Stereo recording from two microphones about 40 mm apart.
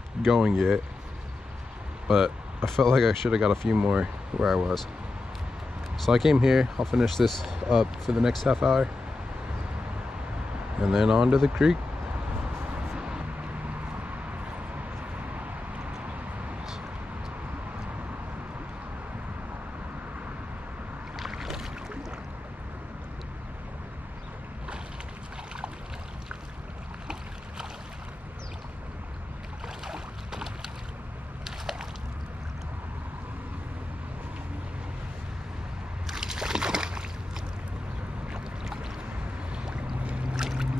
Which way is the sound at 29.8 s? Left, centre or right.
Centre.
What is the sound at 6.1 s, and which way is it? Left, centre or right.
Speech, right.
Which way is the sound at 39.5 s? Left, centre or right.
Right.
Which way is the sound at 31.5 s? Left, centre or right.
Centre.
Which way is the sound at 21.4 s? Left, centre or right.
Centre.